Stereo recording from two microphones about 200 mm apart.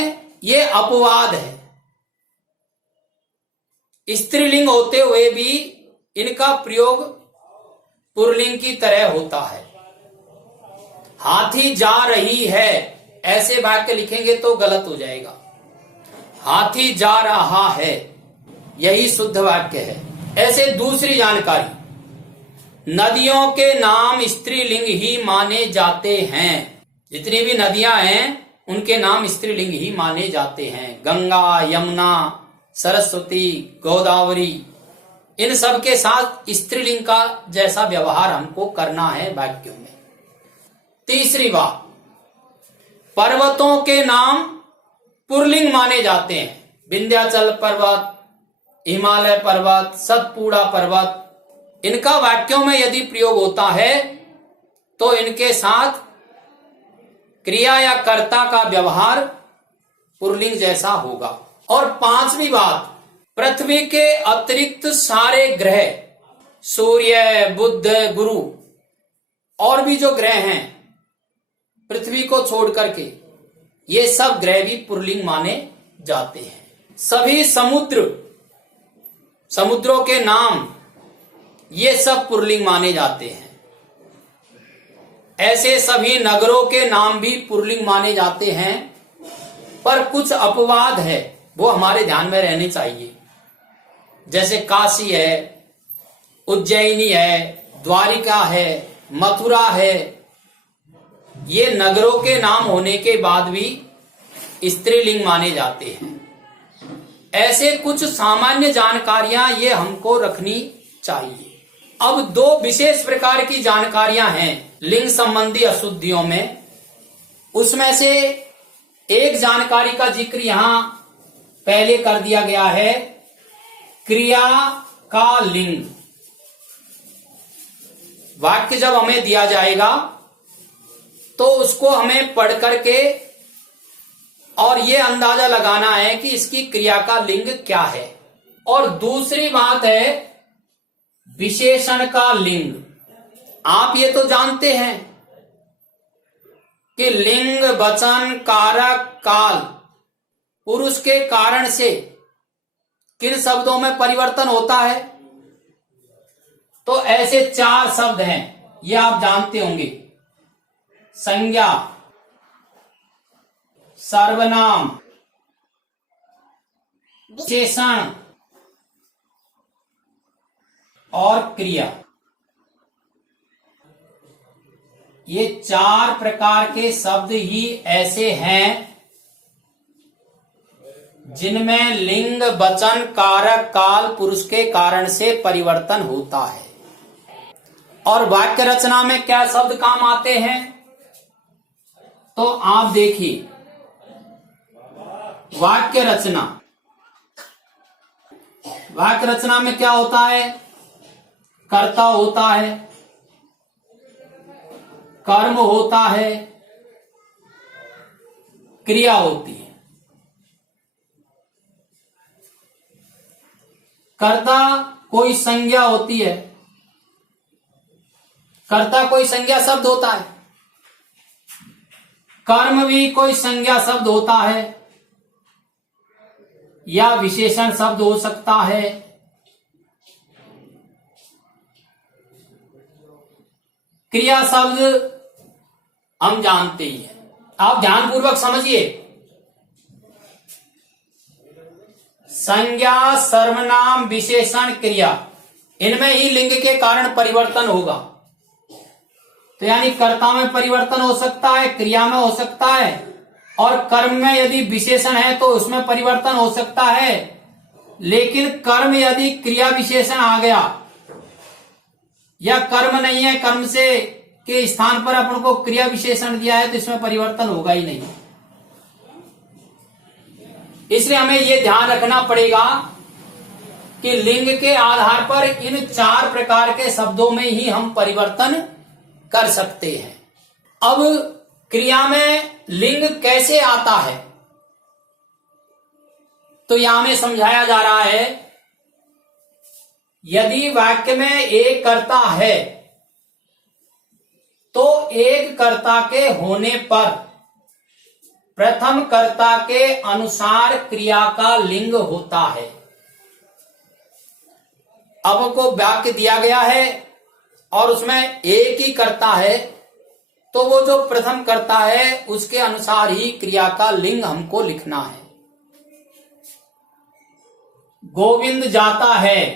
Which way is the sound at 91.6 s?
10° right (ahead or behind).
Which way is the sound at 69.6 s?
10° right (ahead or behind).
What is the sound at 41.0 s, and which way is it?
A woman's voice, 15° right (ahead or behind).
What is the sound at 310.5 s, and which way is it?
Speech, 10° right (ahead or behind).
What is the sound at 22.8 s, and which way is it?
A woman's voice, 10° right (ahead or behind).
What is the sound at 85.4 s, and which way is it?
Speech, 5° right (ahead or behind).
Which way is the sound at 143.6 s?
15° right (ahead or behind).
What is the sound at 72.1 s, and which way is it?
Speech, 15° right (ahead or behind).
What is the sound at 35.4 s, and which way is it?
A woman's voice, centre (ahead or behind).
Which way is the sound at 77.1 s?
10° right (ahead or behind).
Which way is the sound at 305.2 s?
15° right (ahead or behind).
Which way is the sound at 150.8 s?
10° right (ahead or behind).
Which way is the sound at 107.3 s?
5° right (ahead or behind).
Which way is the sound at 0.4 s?
15° right (ahead or behind).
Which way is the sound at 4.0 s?
10° right (ahead or behind).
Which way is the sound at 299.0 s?
Centre (ahead or behind).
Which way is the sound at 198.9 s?
15° right (ahead or behind).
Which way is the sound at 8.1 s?
10° right (ahead or behind).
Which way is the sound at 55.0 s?
5° right (ahead or behind).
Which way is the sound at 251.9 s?
15° right (ahead or behind).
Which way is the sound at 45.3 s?
5° right (ahead or behind).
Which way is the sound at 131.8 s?
10° right (ahead or behind).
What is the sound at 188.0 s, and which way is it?
Speech, 15° right (ahead or behind).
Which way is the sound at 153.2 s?
10° right (ahead or behind).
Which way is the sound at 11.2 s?
15° right (ahead or behind).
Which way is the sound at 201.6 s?
10° right (ahead or behind).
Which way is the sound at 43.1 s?
5° right (ahead or behind).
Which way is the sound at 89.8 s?
15° right (ahead or behind).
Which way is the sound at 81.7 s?
10° right (ahead or behind).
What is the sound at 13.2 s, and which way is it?
A man's voice, 15° right (ahead or behind).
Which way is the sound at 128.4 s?
10° right (ahead or behind).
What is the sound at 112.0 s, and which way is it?
Speech, 10° right (ahead or behind).